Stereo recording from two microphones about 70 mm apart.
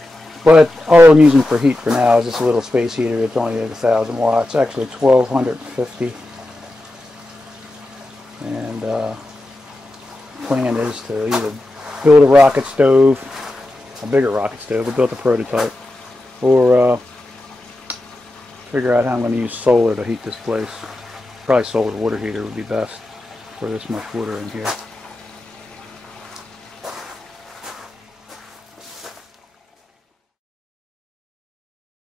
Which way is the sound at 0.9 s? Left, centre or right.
Centre.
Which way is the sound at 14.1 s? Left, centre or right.
Right.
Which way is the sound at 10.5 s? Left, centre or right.
Centre.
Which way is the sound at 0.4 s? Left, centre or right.
Centre.